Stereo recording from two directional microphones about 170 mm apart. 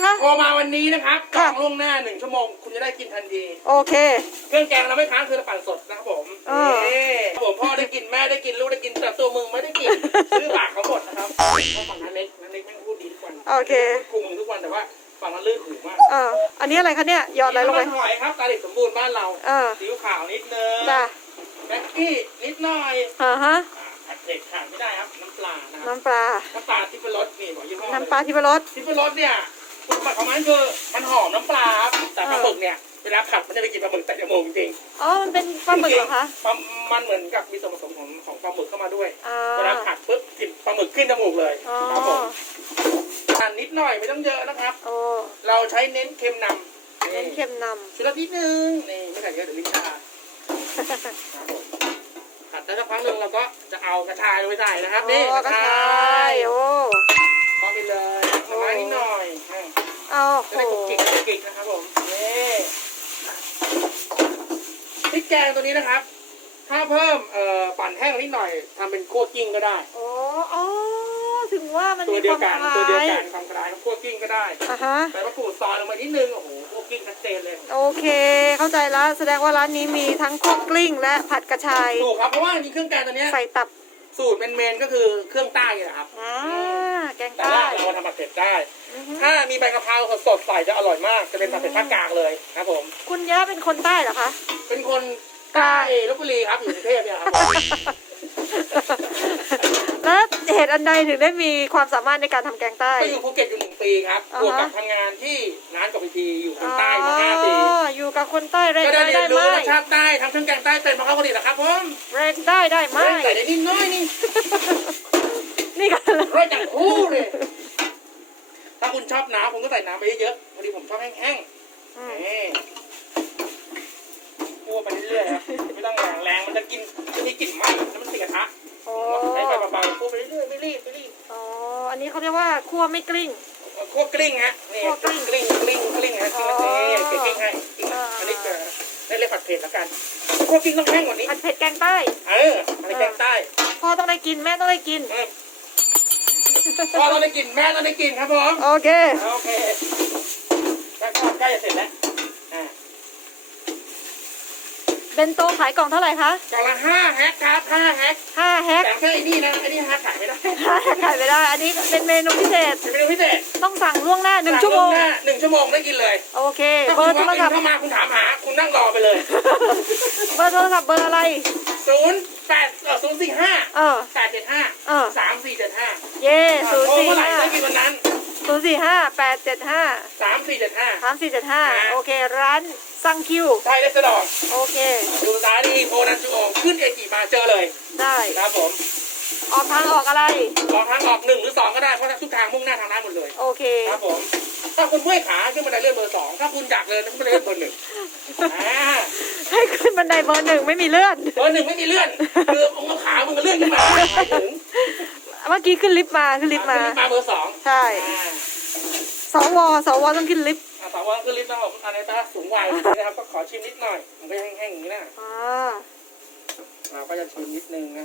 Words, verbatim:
โทรมาวันนี้นะครับจองล่วงหน้าหนึ่งชั่วโมงคุณจะได้กินทันทีโอเคเครื่องแกงเราไม่ค้างคือเราปั่นสดนะครับผมนี่ผมพ่อได้กินแม่ได้กินลูกได้กินแต่ตัวมึงไม่ได้กินซื้อปากเขาหมดนะครับเพราะฝั่งนั้นเล็กนั้นเล็กแม่งพูดดีทุกวันโอเคกูมึงทุกวันแต่ว่าฝั่งนั้นลื่นหูมากเอออันนี้อะไรคะเนี่ยยอดอะไรลงไปหอยครับตาดิบสมบูรณ์บ้านเราสีขาวนิดนึงแม็กกี้นิดหน่อยอ่าฮะผัดเผ็ดขาดไม่ได้ครับน้ำปลานะครับน้ำปลาน้ำปลาทิพรสนี่บอกยี่ห้อน้ำปลาทิพรสทิพรสเนี่ยคุณสมบัติของมันคือมันหอมน้ำปลาครับแต่ปลาหมึกเนี่ยเวลาผัดมันจะไปกินปลาหมึกแต่จมูกจริงอ๋อมันเป็นปลาหมึกเหรอคะมันเหมือนกับมีส่วนผสมของของปลาหมึกเข้ามาด้วยเวลาผัดปุ๊บกลิ่นปลาหมึกขึ้นจมูกเลยครับผมนิดหน่อยไม่ต้องเยอะนะครับเราใช้เน้นเค็มนำเน้นเค็มนำชุดละนิดนึงนี่ไม่ใส่เยอะเดี๋ยวลิ้นชาครับผมผัดได้สักพักหนึ่งเราก็จะเอากระชายลงไปใส่นะครับนี่กระชายโอ้พอไปเลยทำไมนิดหน่อยเอาจะได้กุกกิ๊กกุกกิ๊กนะครับผมนี่พริกแกงตัวนี้นะครับถ้าเพิ่มเอ่อปั่นแห้งนิดหน่อยทำเป็นคั่วกิ้งก็ได้โอ้โอ้ถึงว่ามันมีความคล้ายตัวเดียวกันความคล้ายคั่วกิ้งก็ได้แต่มะกรูดซอยลงมานิดนึงโอ้โหคั่วกิ้งชัดเจนเลยโอเคเข้าใจแล้วแสดงว่าร้านนี้มีทั้งคั่วกลิ้งและผัดกระชายถูกครับเพราะว่ามีเครื่องแกงตัวนี้ใส่ตับสูตรเมนๆก็คือเครื่องใต้นี่แหละครับอ่าแกงใต้เราทำผัดเผ็ดได้ถ้ามีใบกะเพราสดๆใส่จะอร่อยมากจะเป็นผัดเผ็ดภาคกลางเลยครับผมคุณย่าเป็นคนใต้เหรอคะเป็นคนใต้ลพบุรีครับอยู่กรุงเทพเนี่ยครับแล้วเหตุอันใดถึงได้มีความสามารถในการทำแกงใต้ไปอยู่ภูเก็ตอยู่หนึ่งปีครับบวกกับทำงานที่ร้านกบพีอยู่คนใต้มาห้าปีอยู่กับคนใต้เรนได้ได้ไหมรสชาติใต้ทำเครื่องแกงใต้เป็นมาเข้าผลิตนะครับผมเรนได้ได้ไหมใส่ได้นิดน้อยนี่นี่กันร้อยจังคู่เลยถ้าคุณชอบน้ำคุณก็ใส่น้ำไปเยอะๆพอดีผมชอบแห้งๆคั่วไปเรื่อยๆครับไม่ต้องแรงแรงมันจะกินจะมีกลิ่นไหม้แล้วมันติดกระทะใช้ไฟเบาๆคั่วไปเรื่อยๆไม่รีบไม่รีบอ๋ออันนี้เขาเรียกว่าคั่วไม่กลิ้งคั่วกลิ้งฮะนี่กลิ้งกลิ้งกลิ้งกลิ้งฮะกลิ้งนี่กลิ้งให้อันนี้จะได้เรียกผัดเผ็ดแล้วกันคั่วกลิ้งต้องแห้งกว่านี้ผัดเผ็ดแกงใต้เออผัดแกงใต้พ่อต้องได้กินแม่ต้องได้กินพ่อต้องได้กินแม่ต้องได้กินครับผมโอเคโอเคใกล้จะเสร็จแล้วเบนโตขายกล่องเท่าไหร่คะกล่องละห้าแฮกครับห้าแฮกห้าแฮกแต่แค่ไอ้นี่นะไอ้นี่ห้าขายไม่ได้ห้าขายไม่ได้อันนี้เป็นเมนูพิเศษเป็นเมนูพิเศษต้องสั่งล่วงหน้าหนึ่งชั่วโมงหนึ่งชั่วโมงได้กินเลยโอเคเบอร์โทรศัพท์เข้ามาคุณถามหาคุณนั่งรอไปเลยเบอร์โทรศัพท์เบอร์อะไรศูนย์แปดเออศูนย์สี่ห้าเออแปดเจ็ดห้าเออสามสี่เจ็ดห้าเย่ศูนย์สี่ห้าได้กินวันนั้นศูนย์สี่ห้าแปดเจ็ดห้าสามสี่เจ็ดห้าสามสี่เจ็ดห้าโอเคร้านซังคิวใช่เลสดองโอเคดูสถานีโพนันจูโอขึ้นเอจิมาเจอเลยได้ครับผมออกทางออกอะไรออกทางออกหนึ่งหรือสองก็ได้เพราะทุกทางมุ่งหน้าทางร้านหมดเลยโอเคครับผมถ้าคุณเมื่อยขาขึ้นบันไดเลื่อนเบอร์สองถ้าคุณอยากเลยขึ้นบันไดเลื่อนเบอร์หนึ่งให้ขึ้นบันไดเบอร์หนึ่งไม่มีเลื่อนเบอร์หนึ่งไม่มีเลื่อนคือองค์ขามึงก็เลื่อนขึ้นมาถึงเมื่อกี้ขึ้นลิฟต์มาขึ้นลิฟต์มาขึ้นลิฟต์มาเบอร์สองใช่สวสวต้องขึ้นลิฟต์สวขึ้นลิฟต์นะครับอันนี้ตาสูงวัยนะครับก็ขอชิมนิดหน่อยมันก็แห้งๆอย่างนี้นะอ่าเราก็จะชิมนิดนึงนะ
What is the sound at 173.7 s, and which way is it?
Speech, centre (ahead or behind).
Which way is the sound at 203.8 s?
Centre (ahead or behind).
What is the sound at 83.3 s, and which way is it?
Speech, centre (ahead or behind).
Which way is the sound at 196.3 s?
70° right (ahead or behind).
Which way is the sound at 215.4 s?
15° left (ahead or behind).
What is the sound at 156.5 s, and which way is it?
Speech, 70° right (ahead or behind).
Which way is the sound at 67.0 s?
20° right (ahead or behind).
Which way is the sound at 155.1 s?
5° left (ahead or behind).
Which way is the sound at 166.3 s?
10° left (ahead or behind).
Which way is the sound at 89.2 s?
80° right.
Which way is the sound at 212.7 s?
15° left (ahead or behind).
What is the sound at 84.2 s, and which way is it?
Speech, 75° right (ahead or behind).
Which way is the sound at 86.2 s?
15° right (ahead or behind).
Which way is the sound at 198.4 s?
Centre (ahead or behind).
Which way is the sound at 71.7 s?
15° left (ahead or behind).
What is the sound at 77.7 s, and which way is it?
Speech, 5° left (ahead or behind).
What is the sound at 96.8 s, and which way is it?
Speech, 10° right (ahead or behind).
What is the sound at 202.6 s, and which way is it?
Speech, 20° right (ahead or behind).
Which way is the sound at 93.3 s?
5° left (ahead or behind).